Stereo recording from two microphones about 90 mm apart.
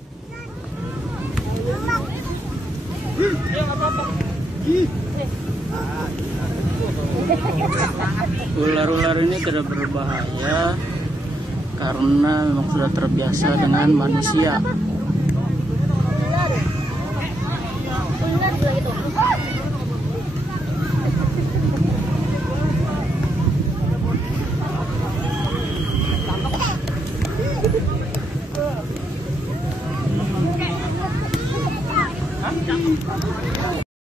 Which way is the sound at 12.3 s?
45° right (ahead or behind).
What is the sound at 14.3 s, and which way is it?
Speech, 45° right (ahead or behind).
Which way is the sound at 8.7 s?
85° right.